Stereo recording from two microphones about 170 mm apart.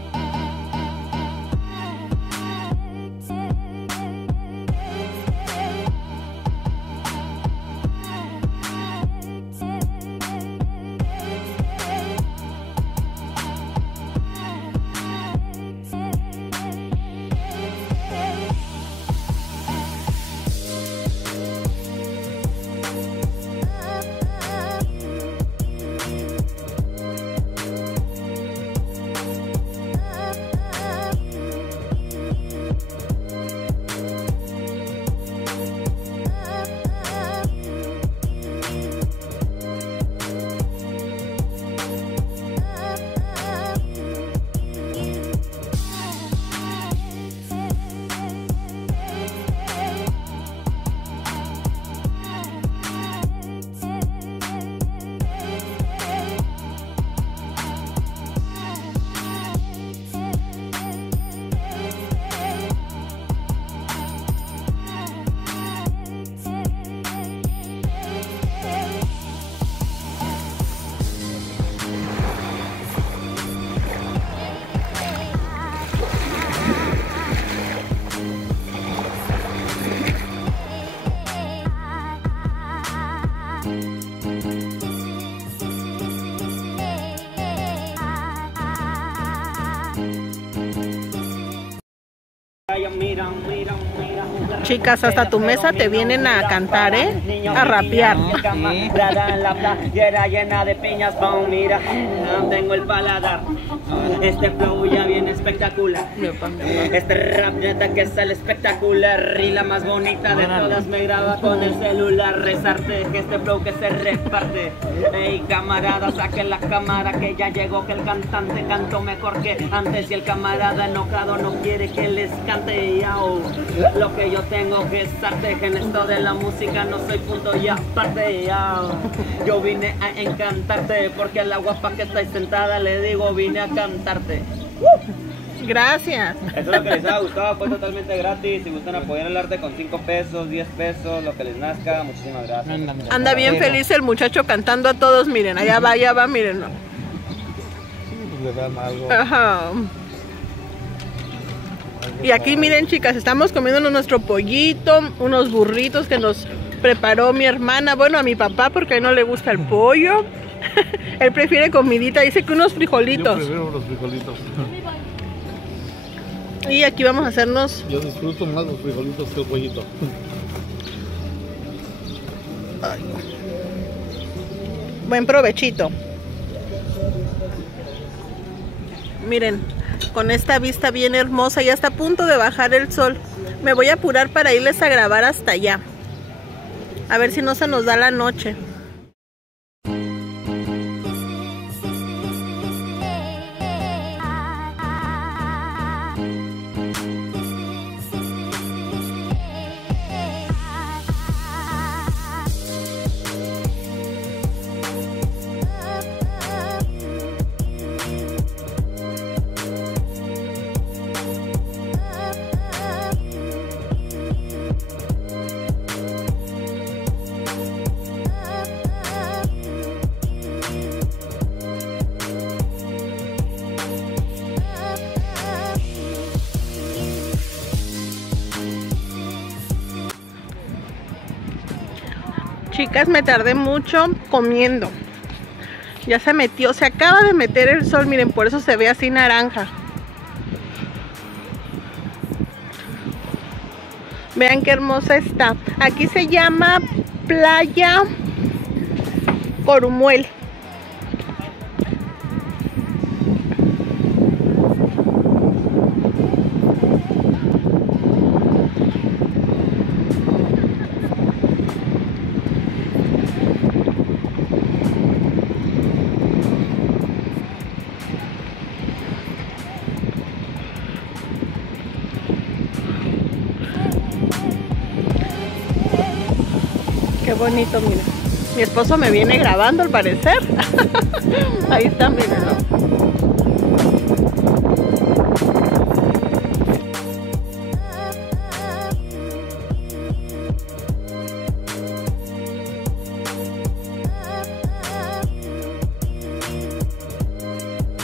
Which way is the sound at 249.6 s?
20° right (ahead or behind).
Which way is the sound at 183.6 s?
10° right (ahead or behind).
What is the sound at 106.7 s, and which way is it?
Speech, 90° right.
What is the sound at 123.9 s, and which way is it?
Speech, 25° right (ahead or behind).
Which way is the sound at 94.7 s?
10° right (ahead or behind).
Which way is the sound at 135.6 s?
5° right (ahead or behind).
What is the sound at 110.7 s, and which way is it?
Speech, 40° right (ahead or behind).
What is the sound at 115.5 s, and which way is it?
Speech, 30° right (ahead or behind).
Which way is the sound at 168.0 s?
40° left (ahead or behind).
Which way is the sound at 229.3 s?
Centre (ahead or behind).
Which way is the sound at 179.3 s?
Centre (ahead or behind).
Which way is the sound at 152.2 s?
10° right (ahead or behind).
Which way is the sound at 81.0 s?
Centre (ahead or behind).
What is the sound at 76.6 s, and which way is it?
Music, 80° right.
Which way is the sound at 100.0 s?
40° right (ahead or behind).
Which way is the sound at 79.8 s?
75° right (ahead or behind).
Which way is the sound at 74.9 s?
Centre (ahead or behind).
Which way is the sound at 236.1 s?
Centre (ahead or behind).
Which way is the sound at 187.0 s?
10° right (ahead or behind).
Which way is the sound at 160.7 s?
10° right (ahead or behind).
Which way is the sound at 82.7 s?
Centre (ahead or behind).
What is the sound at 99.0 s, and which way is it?
Music, 5° right (ahead or behind).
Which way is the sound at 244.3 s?
Centre (ahead or behind).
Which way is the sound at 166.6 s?
10° right (ahead or behind).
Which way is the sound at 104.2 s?
30° right (ahead or behind).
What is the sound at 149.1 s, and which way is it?
Speech, centre (ahead or behind).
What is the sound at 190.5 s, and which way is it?
Music, centre (ahead or behind).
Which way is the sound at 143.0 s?
Centre (ahead or behind).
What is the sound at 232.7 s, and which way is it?
Speech, centre (ahead or behind).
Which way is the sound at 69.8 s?
Centre (ahead or behind).